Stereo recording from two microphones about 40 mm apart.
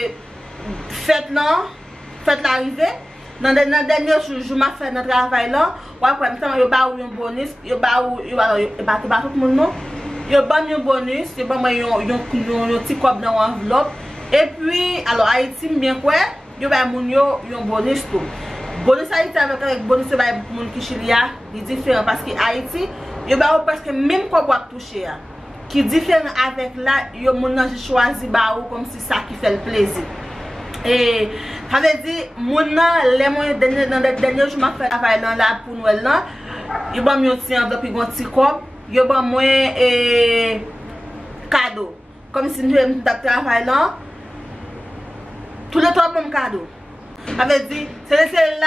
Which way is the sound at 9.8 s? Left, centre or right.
Centre.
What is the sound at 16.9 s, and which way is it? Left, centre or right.
A man's voice, centre.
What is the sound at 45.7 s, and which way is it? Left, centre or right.
A woman's voice, centre.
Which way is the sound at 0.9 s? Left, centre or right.
Centre.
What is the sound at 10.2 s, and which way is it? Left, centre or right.
A woman's voice, centre.